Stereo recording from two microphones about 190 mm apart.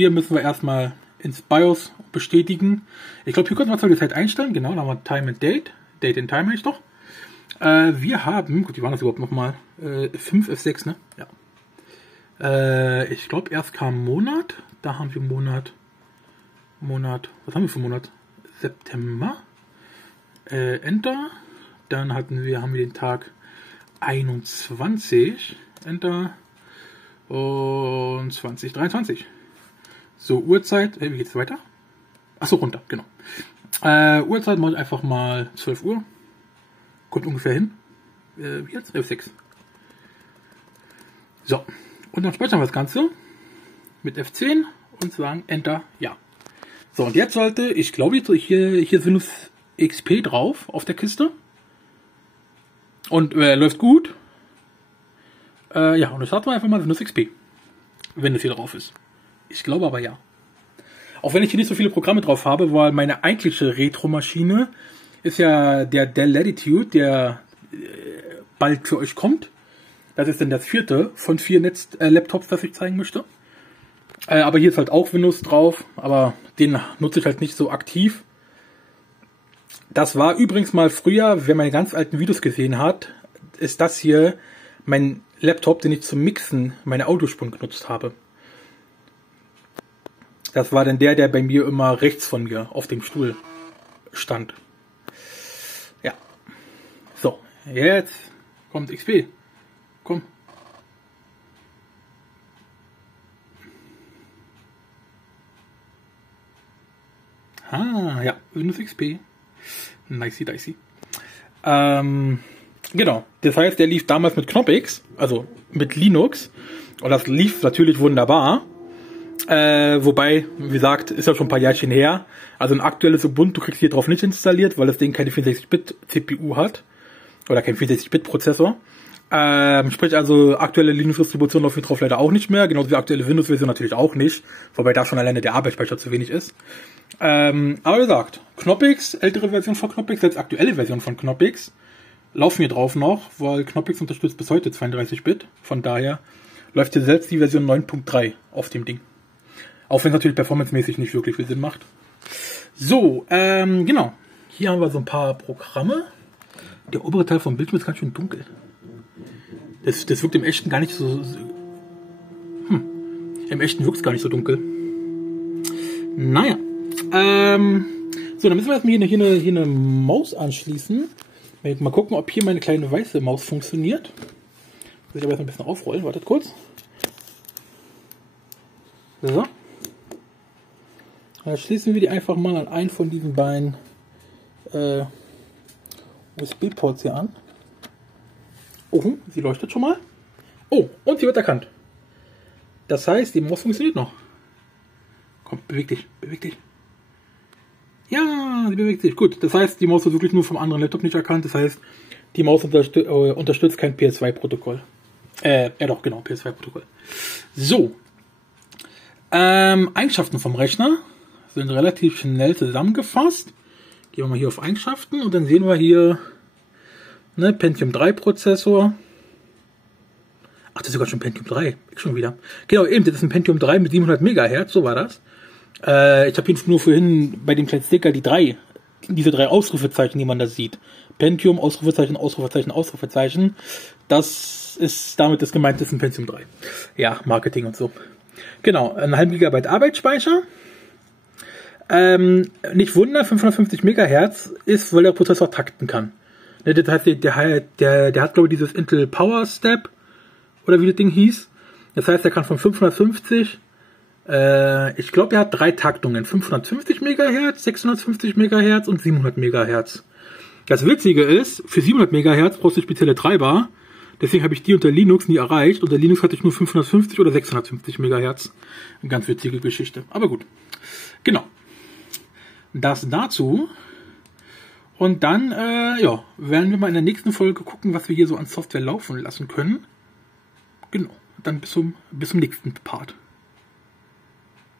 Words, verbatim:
Hier müssen wir erstmal ins BIOS bestätigen. Ich glaube, hier können wir zwar die Zeit einstellen. Genau, da haben wir Time and Date. Date and Time heißt doch. Äh, wir haben, gut, wie war das überhaupt nochmal? Äh, fünf F sechs, ne? Ja. Äh, ich glaube, erst kam Monat. Da haben wir Monat. Monat. Was haben wir für Monat? September. Äh, Enter. Dann hatten wir, haben wir den Tag einundzwanzig. Enter. Und zwanzig dreiundzwanzig. So, Uhrzeit, äh, wie geht's weiter? Achso, runter, genau. Äh, Uhrzeit mache ich einfach mal zwölf Uhr. Kommt ungefähr hin. Äh, wie jetzt? F sechs. So, und dann speichern wir das Ganze mit F zehn und sagen Enter, ja. So, und jetzt sollte, ich glaube, hier, hier ist Windows X P drauf auf der Kiste. Und äh, läuft gut. Äh, ja, und jetzt starten wir einfach mal Windows X P. Wenn es hier drauf ist. Ich glaube aber ja. Auch wenn ich hier nicht so viele Programme drauf habe, weil meine eigentliche Retro-Maschine ist ja der Dell Latitude, der äh, bald für euch kommt. Das ist dann das vierte von vier Netz äh, Laptops, das ich zeigen möchte. Äh, aber hier ist halt auch Windows drauf, aber den nutze ich halt nicht so aktiv. Das war übrigens mal früher, wer meine ganz alten Videos gesehen hat, ist das hier mein Laptop, den ich zum Mixen meine Audiospuren genutzt habe. Das war dann der, der bei mir immer rechts von mir auf dem Stuhl stand. Ja. So, jetzt kommt X P. Komm. Ah, ja, Windows X P. Nicey, dicey. Ähm, genau. Das heißt, der lief damals mit Knoppix, also mit Linux. Und das lief natürlich wunderbar. Äh, wobei, wie gesagt, ist ja schon ein paar Jahrchen her. Also ein aktuelles Ubuntu kriegst du hier drauf nicht installiert, weil das Ding keine vierundsechzig Bit C P U hat. Oder kein vierundsechzig Bit Prozessor. Ähm, sprich also, aktuelle Linux-Distribution läuft hier drauf leider auch nicht mehr. Genauso wie aktuelle Windows-Version natürlich auch nicht. Wobei da schon alleine der Arbeitsspeicher zu wenig ist. Ähm, aber wie gesagt, Knoppix, ältere Version von Knoppix, selbst aktuelle Version von Knoppix, laufen hier drauf noch, weil Knoppix unterstützt bis heute zweiunddreißig Bit. Von daher läuft hier selbst die Version neun Punkt drei auf dem Ding. Auch wenn es natürlich performancemäßig nicht wirklich viel Sinn macht. So, ähm, genau. Hier haben wir so ein paar Programme. Der obere Teil vom Bildschirm ist ganz schön dunkel. Das, das wirkt im Echten gar nicht so... so hm. Im Echten wirkt es gar nicht so dunkel. Naja. Ähm, so, dann müssen wir erstmal hier eine, hier eine, hier eine Maus anschließen. Mal gucken, ob hier meine kleine weiße Maus funktioniert. Muss ich aber erst ein bisschen aufrollen. Wartet kurz. So. Dann schließen wir die einfach mal an einen von diesen beiden äh, U S B-Ports hier an. Oh, sie leuchtet schon mal. Oh, und sie wird erkannt. Das heißt, die Maus funktioniert noch. Komm, beweg dich, beweg dich. Ja, sie bewegt sich. Gut, das heißt, die Maus wird wirklich nur vom anderen Laptop nicht erkannt. Das heißt, die Maus unterstützt, äh, unterstützt kein P S zwei Protokoll. Äh, ja doch, genau, P S zwei Protokoll. So. Ähm, Eigenschaften vom Rechner sind relativ schnell zusammengefasst. Gehen wir mal hier auf Eigenschaften und dann sehen wir hier ne, Pentium drei Prozessor. Ach, das ist sogar schon Pentium drei. Ich schon wieder. Genau, eben, das ist ein Pentium drei mit siebenhundert Megahertz, so war das. Äh, ich habe hier nur vorhin bei dem kleinen Sticker die drei, diese drei Ausrufezeichen, die man da sieht. Pentium, Ausrufezeichen, Ausrufezeichen, Ausrufezeichen. Das ist damit das gemeint, das ist ein Pentium drei. Ja, Marketing und so. Genau, ein halb Gigabyte Arbeitsspeicher. Ähm, nicht wundern, fünfhundertfünfzig Megahertz ist, weil der Prozessor takten kann. Ne, das heißt, der, der, der hat, glaube ich, dieses Intel Power Step, oder wie das Ding hieß. Das heißt, er kann von fünfhundertfünfzig, äh, ich glaube, er hat drei Taktungen. fünfhundertfünfzig Megahertz, sechshundertfünfzig Megahertz und siebenhundert Megahertz. Das Witzige ist, für siebenhundert Megahertz brauchst du spezielle Treiber. Deswegen habe ich die unter Linux nie erreicht. Unter Linux hatte ich nur fünfhundertfünfzig oder sechshundertfünfzig Megahertz. Eine ganz witzige Geschichte. Aber gut. Genau. Das dazu. Und dann, äh, ja, werden wir mal in der nächsten Folge gucken, was wir hier so an Software laufen lassen können. Genau. Dann bis zum, bis zum nächsten Part.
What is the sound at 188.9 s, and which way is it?
Speech, 10° right (ahead or behind).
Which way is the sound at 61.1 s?
5° right (ahead or behind).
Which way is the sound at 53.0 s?
Centre (ahead or behind).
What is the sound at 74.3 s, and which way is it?
Speech, 5° left (ahead or behind).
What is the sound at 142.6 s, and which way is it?
Speech, centre (ahead or behind).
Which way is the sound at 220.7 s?
Centre (ahead or behind).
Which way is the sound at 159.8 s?
Centre (ahead or behind).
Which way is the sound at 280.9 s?
Centre (ahead or behind).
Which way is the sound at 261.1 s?
5° left (ahead or behind).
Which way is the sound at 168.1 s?
15° left (ahead or behind).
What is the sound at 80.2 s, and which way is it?
Speech, 5° left (ahead or behind).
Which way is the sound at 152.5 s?
10° right (ahead or behind).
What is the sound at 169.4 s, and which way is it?
Speech, 15° right (ahead or behind).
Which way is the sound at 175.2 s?
10° right (ahead or behind).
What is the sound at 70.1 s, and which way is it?
Speech, 10° right (ahead or behind).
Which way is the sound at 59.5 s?
20° right (ahead or behind).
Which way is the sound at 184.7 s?
25° right (ahead or behind).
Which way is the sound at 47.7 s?
10° left (ahead or behind).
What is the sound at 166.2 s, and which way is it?
Speech, 5° right (ahead or behind).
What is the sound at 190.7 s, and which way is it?
Speech, centre (ahead or behind).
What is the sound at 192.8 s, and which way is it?
Speech, centre (ahead or behind).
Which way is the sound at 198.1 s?
5° left (ahead or behind).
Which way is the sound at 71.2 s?
20° right (ahead or behind).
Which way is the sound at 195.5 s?
5° left (ahead or behind).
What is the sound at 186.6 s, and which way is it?
Speech, 25° right (ahead or behind).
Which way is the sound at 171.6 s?
5° right (ahead or behind).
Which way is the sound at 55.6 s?
10° left (ahead or behind).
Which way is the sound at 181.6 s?
5° right (ahead or behind).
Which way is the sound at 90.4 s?
5° left (ahead or behind).